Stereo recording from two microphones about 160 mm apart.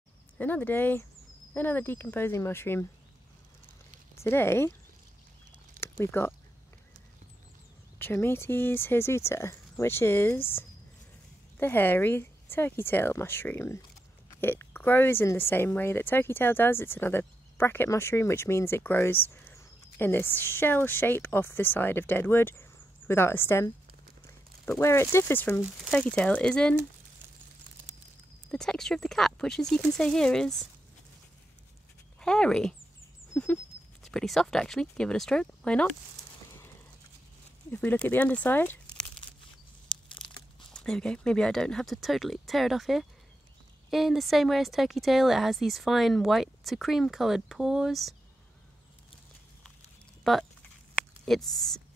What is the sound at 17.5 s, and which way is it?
Speech, 15° left (ahead or behind).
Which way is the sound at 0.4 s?
10° left (ahead or behind).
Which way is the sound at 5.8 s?
15° left (ahead or behind).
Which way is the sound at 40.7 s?
5° left (ahead or behind).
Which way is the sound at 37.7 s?
10° left (ahead or behind).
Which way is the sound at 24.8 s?
15° left (ahead or behind).